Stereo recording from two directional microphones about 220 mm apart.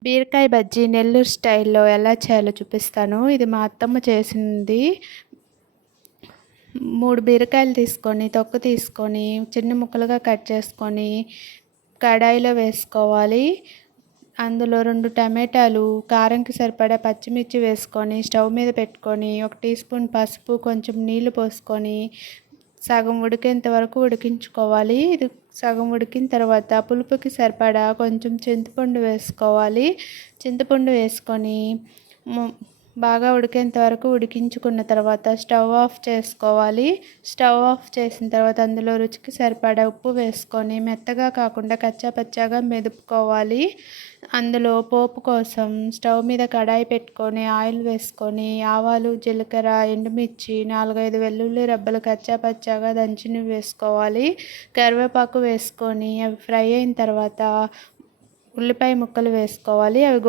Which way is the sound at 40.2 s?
40° right (ahead or behind).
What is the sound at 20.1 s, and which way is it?
Speech, 35° right (ahead or behind).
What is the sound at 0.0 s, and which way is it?
Speech, 45° right (ahead or behind).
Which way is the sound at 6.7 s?
40° right (ahead or behind).